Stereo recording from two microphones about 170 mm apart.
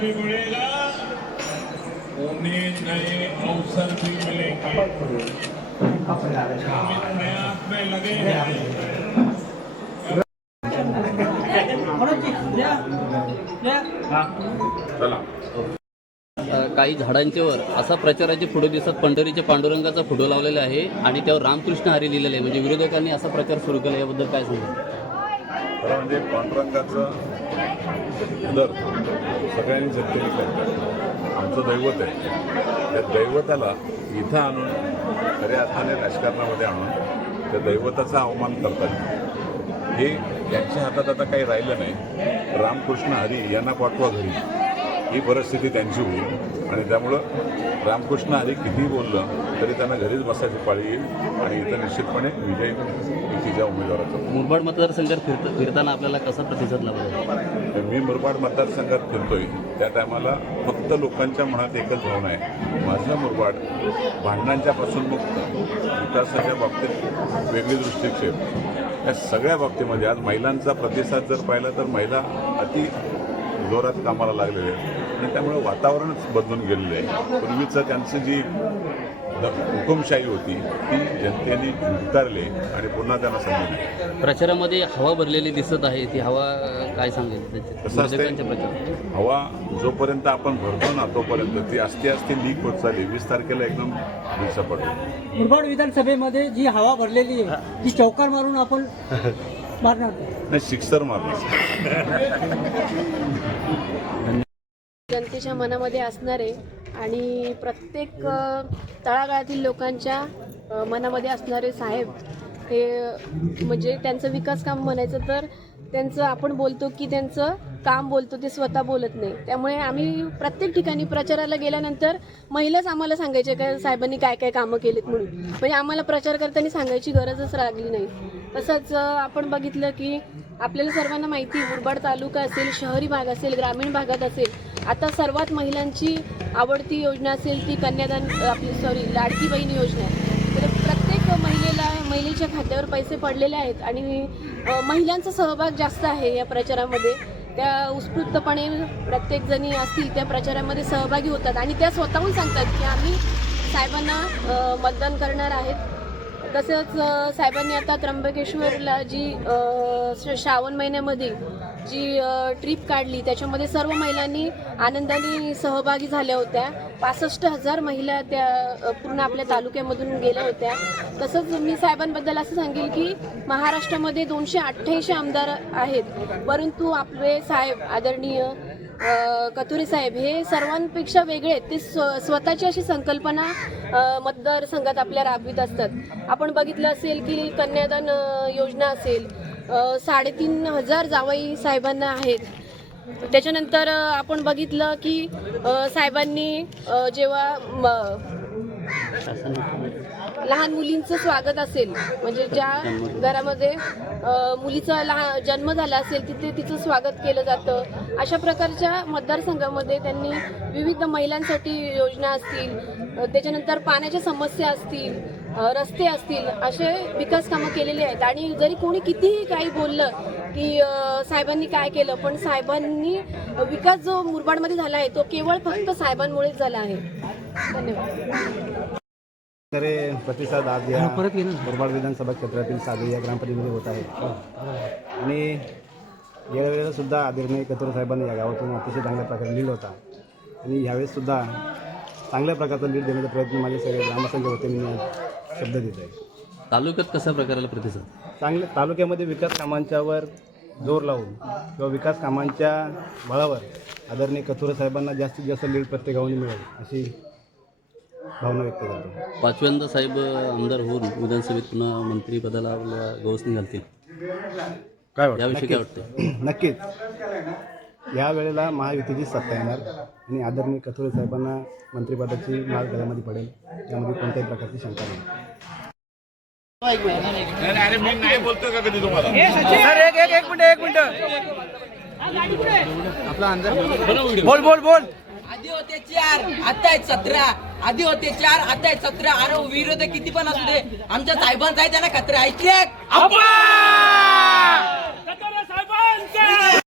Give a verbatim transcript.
बढ़ेगा, उन्हें नए अवसर भी मिलेंगे। हम इस प्रयास में लगे हैं काही झाडांच्यावर असा प्रचाराचे फोटो दिसत पंढरीच्या पांडुरंगाचा फोटो लावलेला आहे आणि त्यावर रामकृष्ण हरी लिहिलेलं आहे। म्हणजे विरोधकांनी असा प्रचार सुरू केला, याबद्दल काय सांगाल? खरं म्हणजे पांडुरंगाचं दर सगळ्यांनी जगलेली करतात, आमचं दैवत आहे। त्या दैवताला इथं आणून खऱ्या अर्थाने राजकारणामध्ये आणून त्या दैवताचा अवमान करतात। हे यांच्या हातात आता काही राहिलं नाही। रामकृष्ण हरी यांना पाठवा घरी, ही परिस्थिती त्यांची होईल आणि त्यामुळं रामकृष्ण हरी कितीही बोललं तरी त्यांना घरीच बसायची पाळी येईल आणि इथं निश्चितपणे विजय युतीच्या उमेदवाराचा। मुरबाड मतदारसंघात फिरत फिरताना आपल्याला कसा प्रतिसाद लाभला? मी मुरबाड मतदारसंघात फिरतोय त्या टायमाला फक्त लोकांच्या मनात एकच भावना आहे, माझं मुरबाड भांडणांच्या पासून मुक्त, विकासाच्या बाबतीत वेगळी दृष्टिक्षेप, या सगळ्या बाबतीमध्ये आज महिलांचा प्रतिसाद जर पाहिला तर महिला अति जोरात कामाला लागलेले आहेत आणि त्यामुळे वातावरणच बदलून गेलेलं आहे। पूर्वीचं त्यांची जी हुकुमशाही होती ती जनतेने झुगारली आणि पुन्हा त्यांना समजली। प्रचारामध्ये हवा भरलेली दिसत आहे, ती हवा काय सांगेल? कसं असतं, हवा जोपर्यंत आपण भरतो ना तोपर्यंत ती असते असते लीक होत चालली, वीस तारखेला एकदम दिवसापडली। मुरबाड विधानसभेमध्ये जी हवा भरलेली आहे ती चौकार मारून आपण मारणार नाही, सिक्सर मारणार। जनतेच्या मनामध्ये असणारे आणि प्रत्येक तळागाळातील लोकांच्या मनामध्ये असणारे साहेब हे म्हणजे त्यांचं विकास काम म्हणायचं तर त्यांचं आपण बोलतो की त्यांचं काम बोलतो, ते स्वतः बोलत नाही। त्यामुळे आम्ही प्रत्येक ठिकाणी प्रचाराला गेल्यानंतर महिलाच आम्हाला सांगायचे का साहेबांनी काय काय कामं केलीत म्हणून, म्हणजे आम्हाला प्रचार करताना सांगायची गरजच लागली नाही। तसंच आपण बघितलं की आपल्याला सर्वांना माहिती, मुरबाड तालुका असेल, शहरी भाग असेल, ग्रामीण भागात असेल, आता सर्वात महिलांची आवडती योजना असेल ती कन्यादान आपली सॉरी लाडकी बहीण योजना आहे। तर प्रत्येक महिलेला महिलेच्या खात्यावर पैसे पडलेले आहेत आणि महिलांचा सहभाग जास्त आहे या प्रचारामध्ये। त्या उत्स्फूर्तपणे प्रत्येक जणी असतील त्या प्रचारामध्ये सहभागी होतात आणि त्या स्वतःहून सांगतात की आम्ही साहेबांना मतदान करणार आहेत। तसंच साहेबांनी आता त्र्यंबकेश्वरला जी श्रावण महिन्यामध्ये जी ट्रिप काढली त्याच्यामध्ये सर्व महिलांनी आनंदाने सहभागी झाल्या होत्या। पासष्ट हजार महिला त्या पूर्ण आपल्या तालुक्यामधून गेल्या होत्या। तसंच मी साहेबांबद्दल असं सांगेल की महाराष्ट्रामध्ये दोनशे अठ्ठ्याऐंशी आमदार आहेत, परंतु आपले साहेब आदरणीय कथोरे साहेब हे सर्वांपेक्षा वेगळे, ते स्व स्वतःची अशी संकल्पना मतदारसंघात आपल्या राबवित असतात। आपण बघितलं असेल की कन्यादान योजना असेल, साडेतीन हजार जावई साहेबांना आहेत। त्याच्यानंतर आपण बघितलं की साहेबांनी जेव्हा लहान मुलींचं स्वागत असेल, म्हणजे ज्या घरामध्ये मुलीचा लहान जन्म झाला असेल तिथे तिचं स्वागत केलं जातं। अशा प्रकारच्या मतदारसंघामध्ये त्यांनी विविध महिलांसाठी योजना असतील, त्याच्यानंतर पाण्याच्या समस्या असतील, रस्ते असतील, असे विकास कामं केलेले आहेत। आणि जरी कोणी कितीही काही बोललं की साहेबांनी काय केलं, पण साहेबांनी विकास जो मुरबाडमध्ये झाला आहे तो केवळ फक्त साहेबांमुळेच झाला आहे। धन्यवाद। खरे प्रतिसाद आज या मुरबाड विधानसभा क्षेत्रातील सागरी या ग्रामपंचायतीमध्ये होत आहे आणि गेल्या वेळेला सुद्धा आदरणीय कथोरे साहेबांनी या गावातून अतिशय चांगल्या प्रकारे लीड होता आणि यावेळेस सुद्धा चांगल्या प्रकारचा लीड देण्याचा प्रयत्न माझे सगळे ग्रामसंघ होते, मी शब्द देत आहे। तालुक्यात कशा प्रकाराला प्रतिसाद? चांगल्या तालुक्यामध्ये विकास कामांच्यावर जोर लावून किंवा विकास कामांच्या बळावर आदरणीय कथोरे साहेबांना जास्तीत जास्त लीड प्रत्येक गावाने मिळेल अशी भावना व्यक्त करतो। पाचव्यांदा साहेब आमदार होऊन विधानसभेत पुन्हा मंत्रिपदाला आपल्या गवसणी घालतील, काय वाटतं याविषयी काय वाटतं? नक्कीच यावेळेला महायुतीची सत्ता येणार आणि आदरणीय कथोरे साहेबांना मंत्रिपदाची माळ गळ्यामध्ये पडेल, त्यामध्ये कोणत्याही प्रकारची शंका नाही। अरे मी नाही बोलतो का कधी तुम्हाला? सर एक एक एक मिनिट एक मिनिट आपला अंदाज बोल बोल बोल। आधी होते चार आता आहेत सतरा, आधी होते चार आता आहेत सतरा। अरे विरोध किती पण असू दे, आमच्या साहेबांचा आहे त्यांना खतरा ऐकले।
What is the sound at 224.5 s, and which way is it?
A woman's voice, 35° right (ahead or behind).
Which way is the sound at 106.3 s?
25° right (ahead or behind).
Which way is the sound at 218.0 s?
35° right (ahead or behind).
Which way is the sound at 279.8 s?
10° left (ahead or behind).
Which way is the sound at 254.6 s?
45° right (ahead or behind).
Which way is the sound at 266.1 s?
50° right (ahead or behind).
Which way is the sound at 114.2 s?
25° right (ahead or behind).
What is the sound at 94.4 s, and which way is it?
Speech, 25° right (ahead or behind).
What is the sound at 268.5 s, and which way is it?
Speech, 25° right (ahead or behind).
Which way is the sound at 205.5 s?
30° right (ahead or behind).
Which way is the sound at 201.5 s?
35° right (ahead or behind).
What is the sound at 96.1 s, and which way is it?
A man's voice, 65° left (ahead or behind).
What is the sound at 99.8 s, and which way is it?
A man's voice, 70° left (ahead or behind).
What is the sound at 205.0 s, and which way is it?
Speech, 30° right (ahead or behind).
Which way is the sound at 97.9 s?
65° left (ahead or behind).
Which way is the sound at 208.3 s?
30° right (ahead or behind).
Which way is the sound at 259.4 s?
65° left (ahead or behind).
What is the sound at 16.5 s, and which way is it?
Speech, 60° left (ahead or behind).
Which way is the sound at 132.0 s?
30° right (ahead or behind).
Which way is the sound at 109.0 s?
25° right (ahead or behind).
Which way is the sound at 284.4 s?
10° left (ahead or behind).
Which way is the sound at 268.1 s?
50° right (ahead or behind).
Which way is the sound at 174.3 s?
25° right (ahead or behind).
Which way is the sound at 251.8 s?
10° right (ahead or behind).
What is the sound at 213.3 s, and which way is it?
A woman's voice, 35° right (ahead or behind).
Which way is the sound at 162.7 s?
30° right (ahead or behind).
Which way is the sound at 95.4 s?
50° left (ahead or behind).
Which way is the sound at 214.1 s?
10° right (ahead or behind).